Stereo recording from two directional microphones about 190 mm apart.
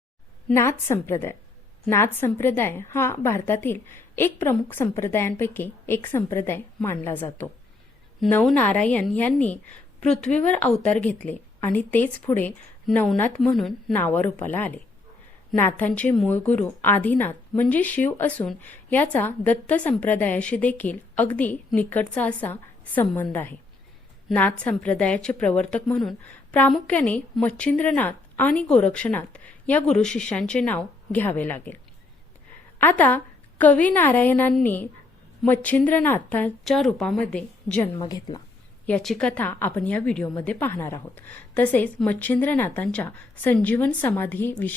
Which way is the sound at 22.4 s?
10° left (ahead or behind).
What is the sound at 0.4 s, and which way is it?
A woman's voice, 15° left (ahead or behind).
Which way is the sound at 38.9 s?
5° left (ahead or behind).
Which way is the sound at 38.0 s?
20° left (ahead or behind).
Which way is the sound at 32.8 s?
10° left (ahead or behind).